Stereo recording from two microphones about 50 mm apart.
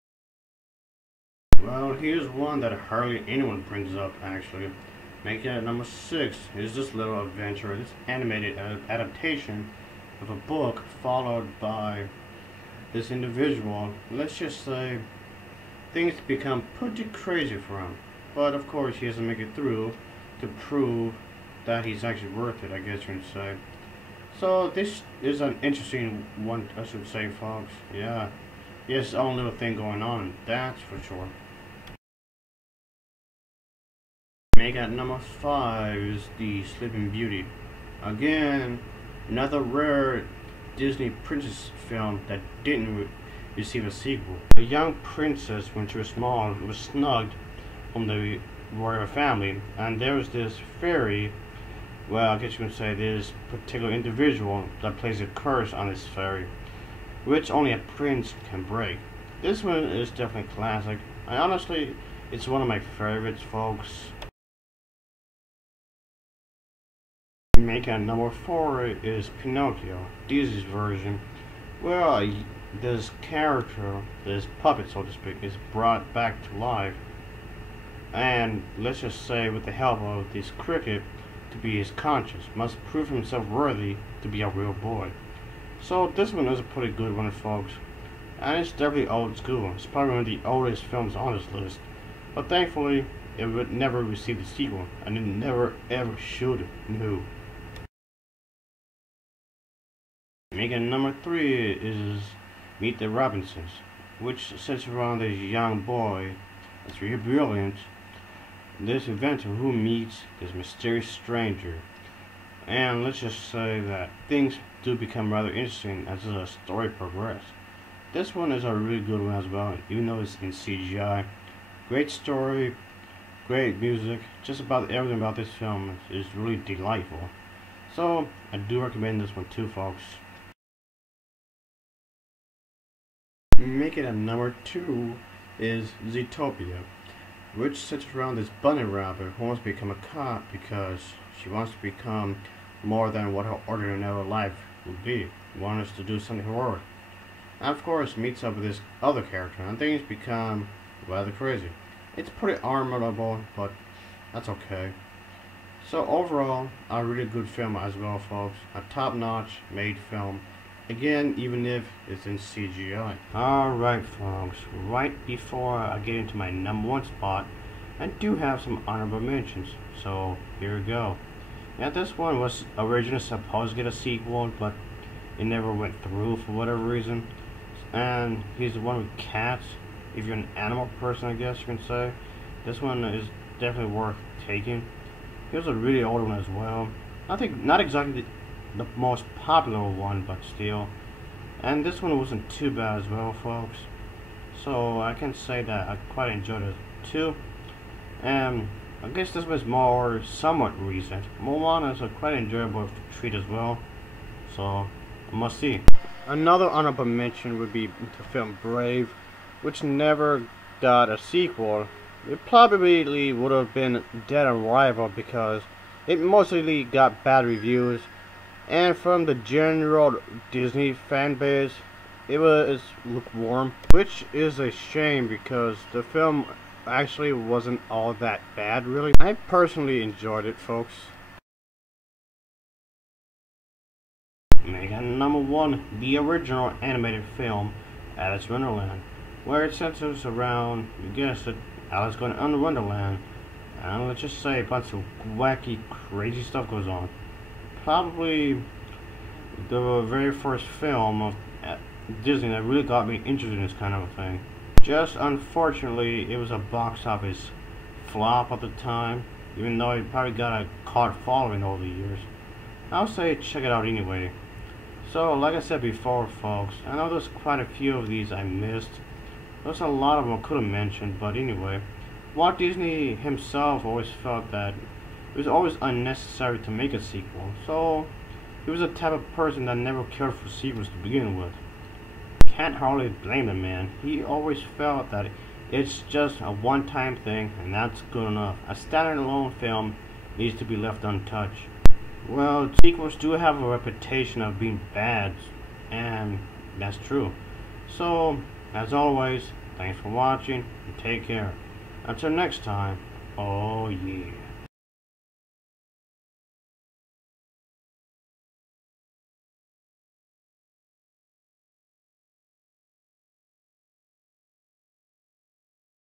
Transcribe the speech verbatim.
Well, here's one that hardly anyone brings up, actually. Making it at number six is this little adventure, this animated adaptation of a book followed by this individual. Let's just say things become pretty crazy for him. But of course he has to make it through to prove that he's actually worth it, I guess you would say. So this is an interesting one, I should say, folks. Yeah, he has his own little thing going on, that's for sure. Make at number five is the Sleeping Beauty. Again, another rare Disney princess film that didn't re receive a sequel. The young princess, when she was small, was snugged from the royal family, and there was this fairy, well, I guess you can say this particular individual that plays a curse on this fairy, which only a prince can break. This one is definitely classic, and honestly, it's one of my favorites, folks. Make at number four is Pinocchio, Disney's version. Well, this character, this puppet, so to speak, is brought back to life, and let's just say with the help of this cricket to be his conscience, must prove himself worthy to be a real boy. So this one is a pretty good one, folks, and it's definitely old school. It's probably one of the oldest films on this list, but thankfully it would never receive the sequel, and it never ever should. No. Making number three is Meet the Robinsons, which centers around this young boy that's really brilliant, this inventor who meets this mysterious stranger. And let's just say that things do become rather interesting as the story progresses. This one is a really good one as well, even though it's in C G I. Great story, great music, just about everything about this film is really delightful. So I do recommend this one too, folks. Make it a number two is Zootopia, which sits around this bunny rabbit who wants to become a cop because she wants to become more than what her ordinary life would be. Wants to do something heroic. And of course meets up with this other character and things become rather crazy. It's pretty armorable, but that's okay. So overall, a really good film as well, folks. A top-notch made film. Again, even if it's in C G I. Alright, folks. Right before I get into my number one spot, I do have some honorable mentions, so here we go. Now this one was originally supposed to get a sequel, but it never went through for whatever reason. And he's the one with cats. If you're an animal person, I guess you can say, this one is definitely worth taking. Here's a really old one as well. I think not exactly the, the most popular one, but still. And this one wasn't too bad as well, folks. So I can say that I quite enjoyed it too. And I guess this was more somewhat recent. Moana is a quite enjoyable treat as well. So I must see. Another honorable mention would be the film Brave, which never got a sequel. It probably would have been dead on arrival because it mostly got bad reviews, and from the general Disney fan base, it was lukewarm, which is a shame because the film actually wasn't all that bad, really. I personally enjoyed it, folks. Megan, number one, the original animated film Alice in Wonderland, where it centers around, you guessed it, Alice going under Wonderland, and let's just say a bunch of wacky, crazy stuff goes on. Probably the very first film of Disney that really got me interested in this kind of a thing. Just unfortunately, it was a box office flop at the time, even though it probably got a cult following over the years. I'll say check it out anyway. So, like I said before, folks, I know there's quite a few of these I missed. There's a lot of them I could have mentioned, but anyway, Walt Disney himself always felt that it was always unnecessary to make a sequel, so he was the type of person that never cared for sequels to begin with. Can't hardly blame the man. He always felt that it's just a one-time thing, and that's good enough. A standalone film needs to be left untouched. Well, sequels do have a reputation of being bad, and that's true. So, as always, thanks for watching, and take care. Until next time, oh yeah.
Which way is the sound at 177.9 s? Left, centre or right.
Left.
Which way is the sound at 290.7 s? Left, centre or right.
Left.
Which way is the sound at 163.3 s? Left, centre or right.
Left.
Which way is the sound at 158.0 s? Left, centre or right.
Centre.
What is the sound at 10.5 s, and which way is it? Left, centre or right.
Speech, centre.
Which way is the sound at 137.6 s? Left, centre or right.
Centre.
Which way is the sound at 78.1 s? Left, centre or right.
Centre.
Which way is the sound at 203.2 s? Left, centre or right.
Left.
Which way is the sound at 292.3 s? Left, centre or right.
Left.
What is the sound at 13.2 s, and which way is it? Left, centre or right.
Speech, centre.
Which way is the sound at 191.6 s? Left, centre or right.
Left.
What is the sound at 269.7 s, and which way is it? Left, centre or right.
Speech, left.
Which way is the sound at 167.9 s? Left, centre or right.
Left.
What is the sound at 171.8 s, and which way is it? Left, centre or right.
Speech, left.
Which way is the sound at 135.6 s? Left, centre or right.
Centre.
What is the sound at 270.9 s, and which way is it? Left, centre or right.
Speech, left.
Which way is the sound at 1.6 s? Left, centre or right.
Centre.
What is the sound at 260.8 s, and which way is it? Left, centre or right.
Speech, left.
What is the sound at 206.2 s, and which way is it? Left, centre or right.
Speech, centre.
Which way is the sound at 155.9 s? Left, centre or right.
Centre.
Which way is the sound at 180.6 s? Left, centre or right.
Left.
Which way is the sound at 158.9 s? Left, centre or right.
Centre.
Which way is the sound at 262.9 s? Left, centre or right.
Left.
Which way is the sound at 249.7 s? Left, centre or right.
Left.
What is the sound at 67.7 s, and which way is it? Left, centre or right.
Speech, centre.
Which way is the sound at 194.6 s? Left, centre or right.
Left.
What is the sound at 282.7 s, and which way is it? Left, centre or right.
Speech, left.